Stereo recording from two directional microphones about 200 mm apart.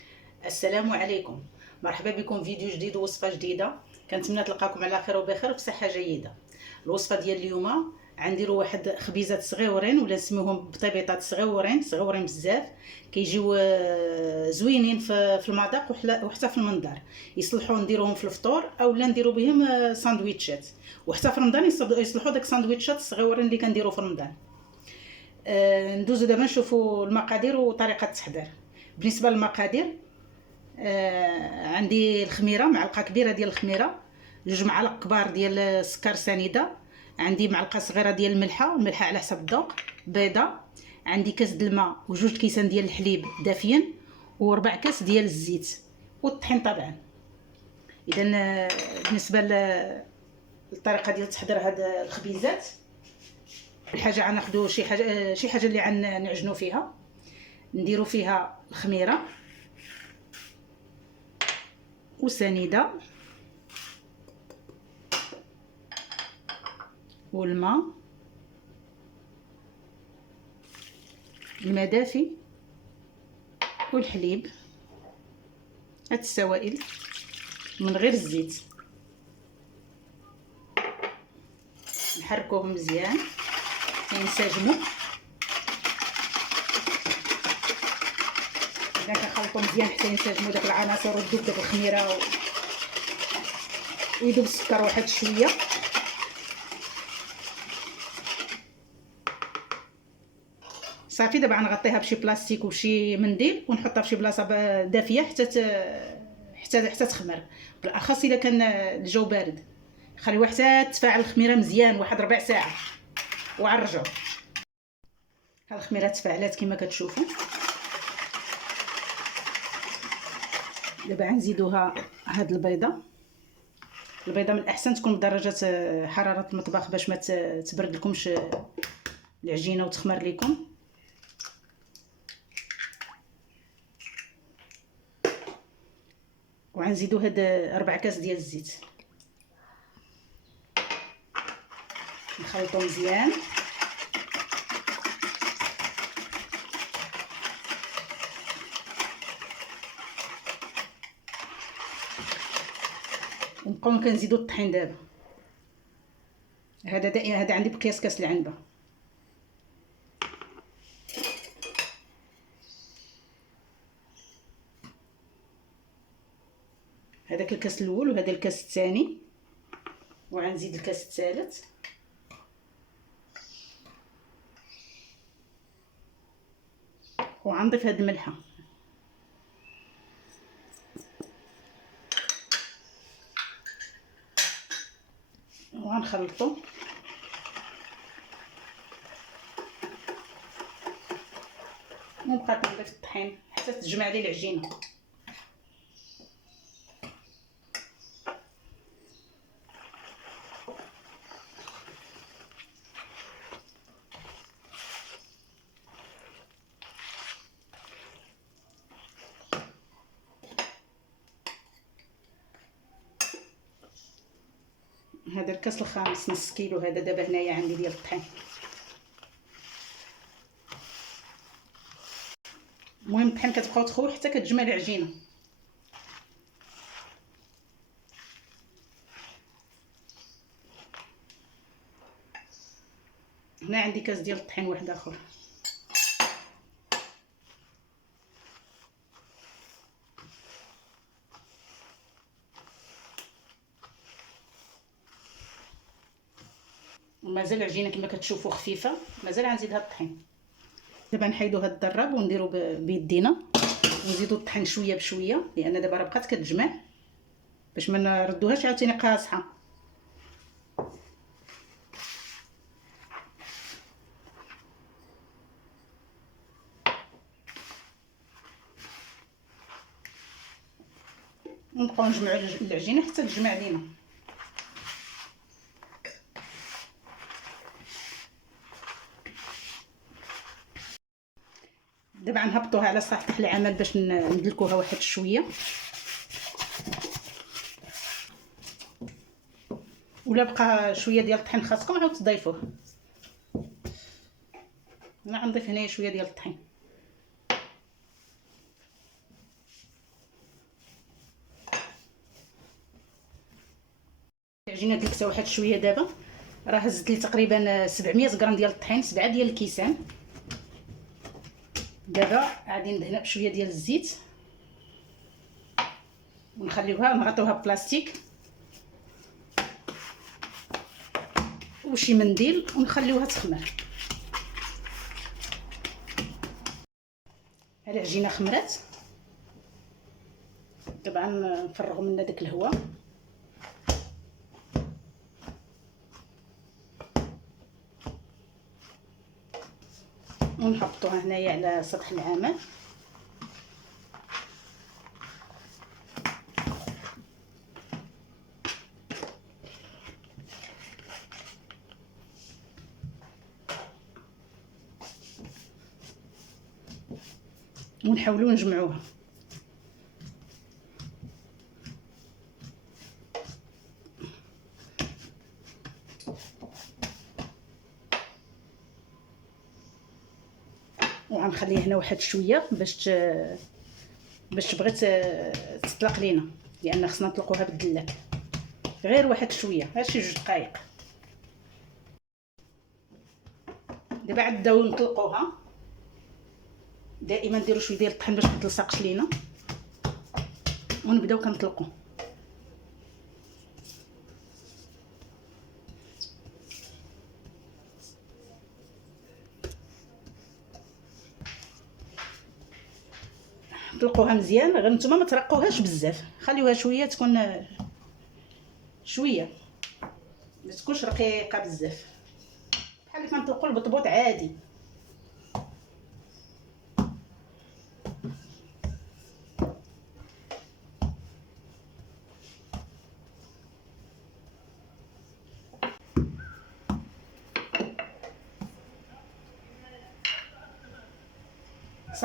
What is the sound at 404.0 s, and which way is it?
Speech, 55° right (ahead or behind).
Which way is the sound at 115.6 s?
45° right (ahead or behind).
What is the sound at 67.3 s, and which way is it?
Speech, 60° right (ahead or behind).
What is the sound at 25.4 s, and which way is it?
Speech, 40° right (ahead or behind).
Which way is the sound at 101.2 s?
55° right (ahead or behind).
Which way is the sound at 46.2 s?
45° right (ahead or behind).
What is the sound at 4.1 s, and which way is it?
Speech, 35° right (ahead or behind).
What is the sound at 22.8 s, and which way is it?
Speech, 45° right (ahead or behind).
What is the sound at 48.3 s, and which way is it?
Speech, 50° right (ahead or behind).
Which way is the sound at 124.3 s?
35° right (ahead or behind).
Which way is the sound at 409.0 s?
30° right (ahead or behind).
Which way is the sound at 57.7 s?
60° right (ahead or behind).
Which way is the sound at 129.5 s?
50° right (ahead or behind).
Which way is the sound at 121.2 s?
55° right (ahead or behind).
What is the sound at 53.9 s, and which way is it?
Speech, 45° right (ahead or behind).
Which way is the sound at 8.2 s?
40° right (ahead or behind).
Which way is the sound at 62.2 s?
55° right (ahead or behind).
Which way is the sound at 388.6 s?
50° right (ahead or behind).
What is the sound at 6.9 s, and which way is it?
Speech, 45° right (ahead or behind).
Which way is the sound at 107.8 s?
45° right (ahead or behind).